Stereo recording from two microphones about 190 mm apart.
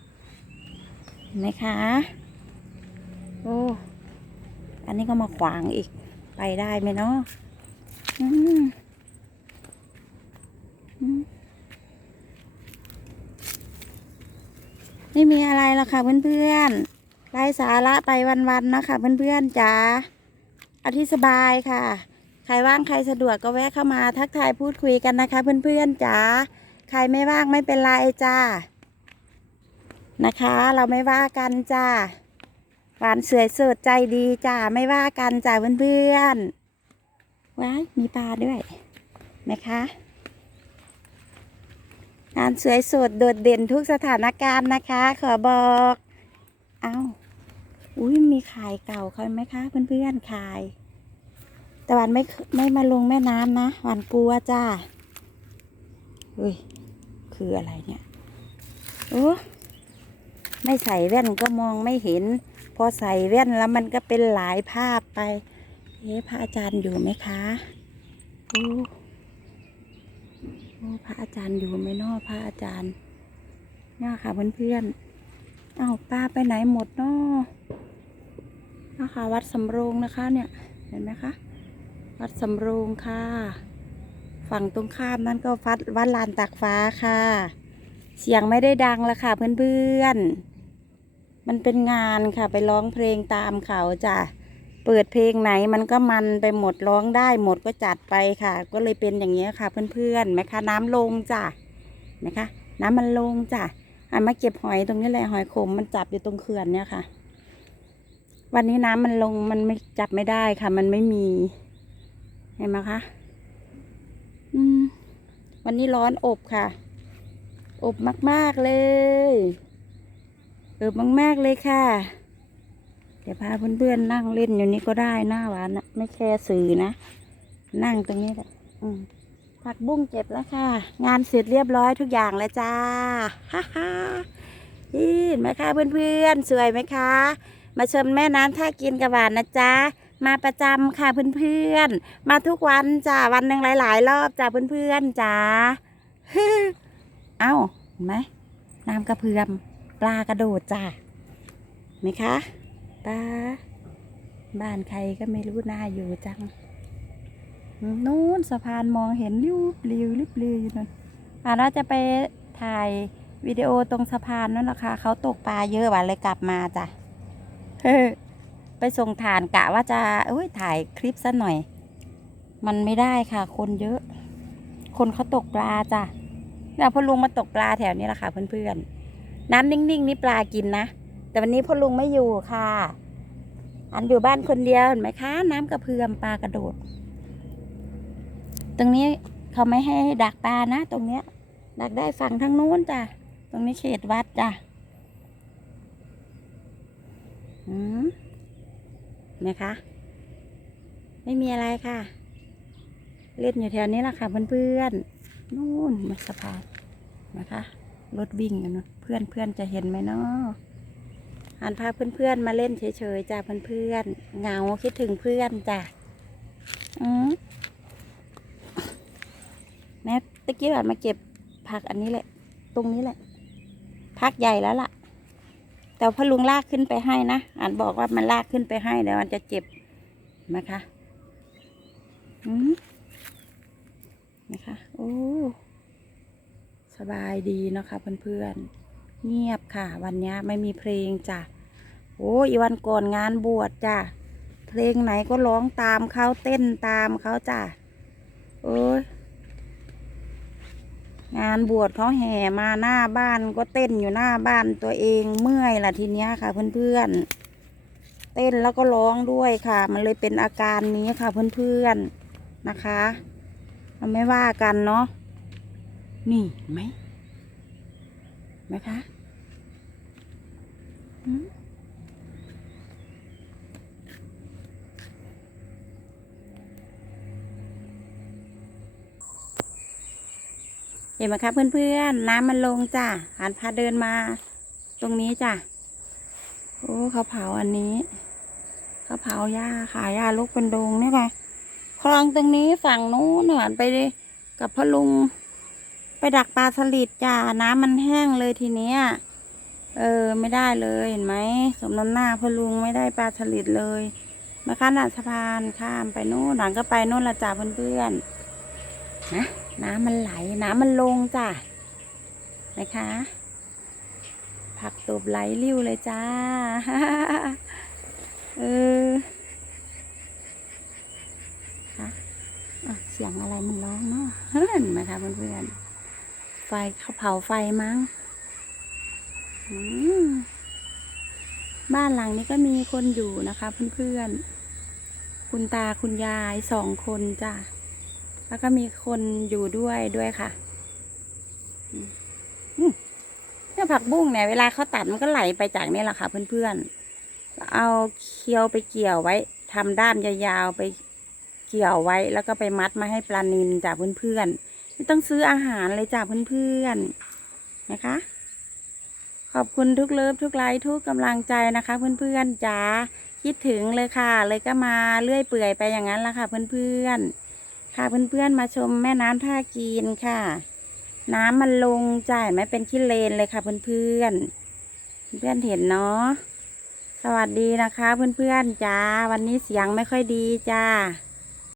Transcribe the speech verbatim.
เห็นไหมคะโอ้อันนี้ก็มาขวางอีกไปได้ไหมเนาะอืมไม่มีอะไรแล้วค่ะเพื่อนๆไร้สาระไปวันๆนะคะเพื่อนๆจ๋าเอาที่สบายค่ะใครว่างใครสะดวกก็แวะเข้ามาทักทายพูดคุยกันนะคะเพื่อนๆจ๋าใครไม่ว่างไม่เป็นไรจ้านะคะเราไม่ว่ากันจ้าหวานสวยสดใจดีจ้าไม่ว่ากันจ้าเพื่อนๆว้ายมีปลาด้วยไหมคะงานสวยสดโดดเด่นทุกสถานการณ์นะคะขอบอกเอาอุ้ยมีขายเก่าเขาไหมคะเพื่อนๆขายแต่วันไม่ไม่มาลงแม่น้ำนะวันกลัวจ้าอุ้ยคืออะไรเนี่ยโอ้ไม่ใส่แว่นก็มองไม่เห็นพอใส่แว่นแล้วมันก็เป็นหลายภาพไปเอ๊ะพระอาจารย์อยู่ไหมคะโอ้โอ้พระอาจารย์อยู่ไหมเนาะพระอาจารย์เนี่ยค่ะเพื่อนๆอ้าวป้าไปไหนหมดเนาะนะคะวัดสำโรงนะคะเนี่ยเห็นไหมคะวัดสำโรงค่ะฝั่งตรงข้ามนั่นก็วัดวัดลานตากฟ้าค่ะเสียงไม่ได้ดังละค่ะเพื่อนๆมันเป็นงานค่ะไปร้องเพลงตามเขาจ้ะเปิดเพลงไหนมันก็มันไปหมดร้องได้หมดก็จัดไปค่ะก็เลยเป็นอย่างนี้ค่ะเพื่อนๆไหมคะน้ำลงจ้ะนะคะน้ำมันลงจ้ะอ่ะมาเก็บหอยตรงนี้แหละหอยขมมันจับอยู่ตรงเขื่อนเนี่ยค่ะวันนี้น้ำมันลงมันไม่จับไม่ได้ค่ะมันไม่มีเห็นไหมคะอืมวันนี้ร้อนอบค่ะอบมากๆเลยอบมากๆเลยค่ะเดี๋ยวพาเพื่อนๆนั่งเล่นอยู่นี่ก็ได้หน้าหวานนะไม่แค่สื่อนะนั่งตรงนี้แหละผักบุ้งเก็บแล้วค่ะงานเสร็จเรียบร้อยทุกอย่างแล้วจ้าฮ่าฮ่าเห็นไหมคะเพื่อนๆสวยไหมคะมาชมแม่น้ำท่ากินกระหวานนะจ๊ะมาประจำค่ะเพื่อนๆมาทุกวันจ้าวันหนึ่งหลายๆรอบจ้าเพื่อนๆจ้าเอ้าเห็นไหมน้ำกระเพื่อมปลากระโดดจ้าไหมคะปลาบ้านใครก็ไม่รู้น่าอยู่จังนู้นสะพานมองเห็นริ้วริ้วริ้วริ้วอยู่นั่นอ่ะเราจะไปถ่ายวิดีโอตรงสะพานนั่นแหละค่ะเขาตกปลาเยอะว่ะเลยกลับมาจ้ะเฮ้ไปส่งฐานกะว่าจะเอ้ยถ่ายคลิปซะหน่อยมันไม่ได้ค่ะคนเยอะคนเขาตกปลาจ้ะเนี่ยพ่อลุงมาตกปลาแถวนี้แหละค่ะเพื่อนๆน้ำนิ่งๆนี่ปลากินนะแต่วันนี้พ่อลุงไม่อยู่ค่ะอันอยู่บ้านคนเดียวเห็นไหมคะน้ำกระเพื่อมปลากระโดดตรงนี้เขาไม่ให้ดักปลานะตรงเนี้ยดักได้ฝั่งทางนู้นจ้ะตรงนี้เขตวัดจ้ะ อืมนะคะไม่มีอะไรค่ะเล่นอยู่แถวนี้แหละค่ะเพื่อนๆนู่นมาสะพานนะคะรถวิ่งกันนะเพื่อนเพื่อนจะเห็นไหมเนาะหันพาเพื่อนๆมาเล่นเฉยๆจ้าเพื่อนๆเหงาคิดถึงเพื่อนจ้ะอืมแม่ตะกี้ผ่านมาเก็บผักอันนี้แหละตรงนี้แหละผักใหญ่แล้วล่ะแต่พ่อลุงลากขึ้นไปให้นะอ่านบอกว่ามันลากขึ้นไปให้เดี๋ยวมันจะเจ็บนะคะอืมนะคะโอ้สบายดีเนาะค่ะเพื่อนๆเงียบค่ะวันนี้ไม่มีเพลงจ้ะโอ้ยวันก่อนงานบวชจ้ะเพลงไหนก็ร้องตามเขาเต้นตามเขาจ้ะโอ้ยงานบวชเขาแห่มาหน้าบ้านก็เต้นอยู่หน้าบ้านตัวเองเมื่อยล่ะทีเนี้ยค่ะเพื่อนๆเต้นแล้วก็ร้องด้วยค่ะมันเลยเป็นอาการนี้ค่ะเพื่อนๆนะคะมันไม่ว่ากันเนาะนี่ไหมไหมคะเห็นไหมคะเพื่อนๆน้ำมันลงจ้ะหันพาเดินมาตรงนี้จ้ะโอ้เขาเผาอันนี้เขาเผาหญ้าขายหญ้าลูกเป็นดงนี่ไงคลองตรงนี้ฝั่งนู้นหันไปดิกับพ่อลุงไปดักปลาสลิดจ้ะน้ำมันแห้งเลยทีเนี้ยเออไม่ได้เลยเห็นไหมสมน้ำหน้าพ่อลุงไม่ได้ปลาสลิดเลยมาข้ามสะพานข้ามไปนู้นหลังก็ไปนู้นละจ้ะเพื่อนๆนะน้ำมันไหลน้ำมันลงจ้ะนะคะผักตบไหลริ้วเลยจ้าเออค่ะเสียงอะไรมันร้องเนาะเห็นไหมคะเพื่อนๆไฟเขาเผาไฟมั้งบ้านหลังนี้ก็มีคนอยู่นะคะเพื่อนๆคุณตาคุณยายสองคนจ้ะแล้วก็มีคนอยู่ด้วยด้วยค่ะเนี่ยผักบุ้งเนี่ยเวลาเขาตัดมันก็ไหลไปจากนี่แหละค่ะเพื่อนๆเอาเคี้ยวไปเกี่ยวไว้ทำด้ามยาวๆไปเกี่ยวไว้แล้วก็ไปมัดมาให้ปลานิลจ้ะเพื่อนๆไม่ต้องซื้ออาหารเลยจ้ะเพื่อนๆนะคะขอบคุณทุกเลิฟทุกไลค์ทุกกำลังใจนะคะเพื่อนๆจ้าคิดถึงเลยค่ะเลยก็มาเลื่อยเปื่อยไปอย่างนั้นละค่ะเพื่อนๆค่ะเพื่อนๆมาชมแม่น้ำท่ากีนค่ะน้ำมันลงจ่ายไหมเป็นขี้เลนเลยค่ะเพื่อนๆเพื่อนเห็นเนาะสวัสดีนะคะเพื่อนๆจ้าวันนี้เสียงไม่ค่อยดีจ้า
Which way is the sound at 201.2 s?
Centre (ahead or behind).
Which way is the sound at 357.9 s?
5° left (ahead or behind).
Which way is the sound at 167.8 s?
5° left (ahead or behind).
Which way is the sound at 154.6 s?
Centre (ahead or behind).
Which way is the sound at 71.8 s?
5° left (ahead or behind).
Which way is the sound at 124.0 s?
Centre (ahead or behind).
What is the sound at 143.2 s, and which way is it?
Speech, centre (ahead or behind).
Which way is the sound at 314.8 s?
5° right (ahead or behind).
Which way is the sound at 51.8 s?
15° left (ahead or behind).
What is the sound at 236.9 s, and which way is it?
Speech, 5° left (ahead or behind).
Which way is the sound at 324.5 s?
5° left (ahead or behind).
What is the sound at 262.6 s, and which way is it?
Speech, 15° left (ahead or behind).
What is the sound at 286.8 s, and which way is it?
Speech, 20° left (ahead or behind).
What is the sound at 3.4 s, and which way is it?
Speech, 10° left (ahead or behind).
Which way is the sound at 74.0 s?
10° left (ahead or behind).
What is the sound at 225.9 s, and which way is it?
Speech, 5° left (ahead or behind).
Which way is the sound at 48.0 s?
10° left (ahead or behind).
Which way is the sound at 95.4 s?
10° left (ahead or behind).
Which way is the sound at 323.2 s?
25° left (ahead or behind).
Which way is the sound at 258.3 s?
20° left (ahead or behind).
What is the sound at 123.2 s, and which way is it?
Speech, 15° left (ahead or behind).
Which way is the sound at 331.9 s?
10° left (ahead or behind).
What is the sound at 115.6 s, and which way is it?
Speech, 25° left (ahead or behind).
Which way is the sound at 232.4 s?
5° left (ahead or behind).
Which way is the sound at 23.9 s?
25° left (ahead or behind).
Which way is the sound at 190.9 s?
10° left (ahead or behind).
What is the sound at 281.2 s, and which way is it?
Speech, 5° left (ahead or behind).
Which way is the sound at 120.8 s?
5° left (ahead or behind).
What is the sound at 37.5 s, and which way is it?
Speech, 20° left (ahead or behind).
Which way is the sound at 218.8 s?
20° left (ahead or behind).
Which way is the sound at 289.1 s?
5° left (ahead or behind).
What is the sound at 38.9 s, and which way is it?
Walk, 10° right (ahead or behind).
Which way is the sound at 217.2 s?
25° left (ahead or behind).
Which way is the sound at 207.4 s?
5° left (ahead or behind).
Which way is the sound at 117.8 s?
20° left (ahead or behind).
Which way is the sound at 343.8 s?
5° left (ahead or behind).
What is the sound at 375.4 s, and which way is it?
Cricket, 5° left (ahead or behind).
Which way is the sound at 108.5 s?
10° left (ahead or behind).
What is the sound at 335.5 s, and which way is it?
Speech, 5° left (ahead or behind).